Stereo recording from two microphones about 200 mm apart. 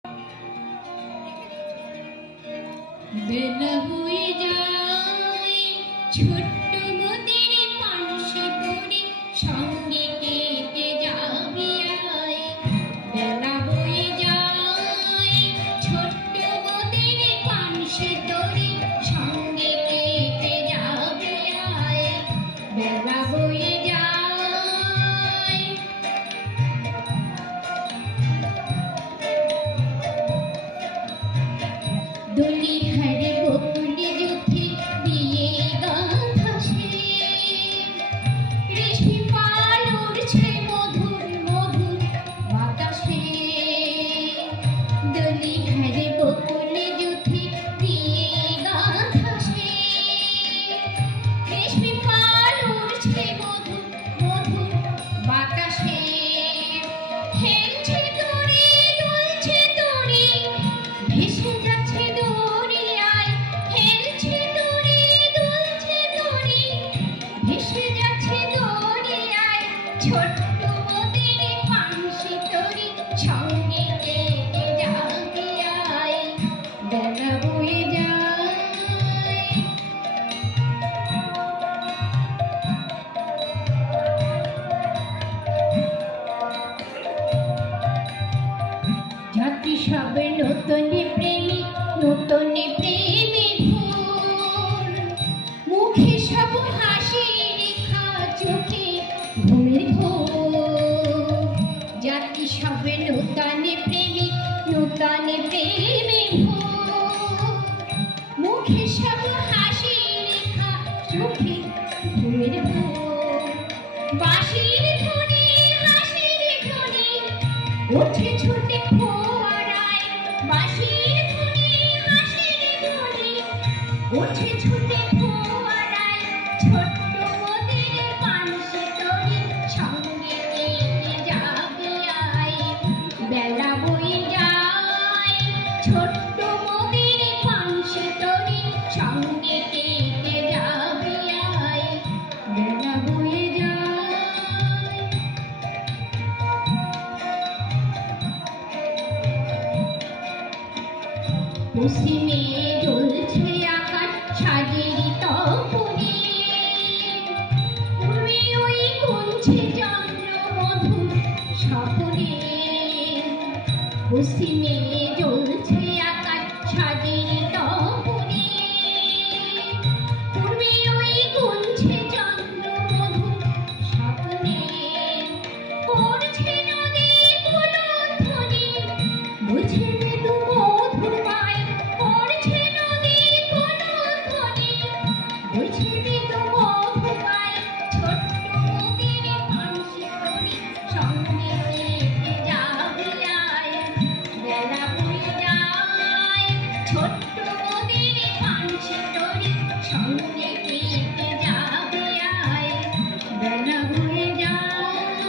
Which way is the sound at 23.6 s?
45° right (ahead or behind).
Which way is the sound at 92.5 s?
40° right (ahead or behind).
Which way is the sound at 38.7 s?
45° right (ahead or behind).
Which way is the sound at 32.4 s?
45° right (ahead or behind).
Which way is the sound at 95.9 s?
40° right (ahead or behind).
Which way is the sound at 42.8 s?
45° right (ahead or behind).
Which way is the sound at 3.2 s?
45° right (ahead or behind).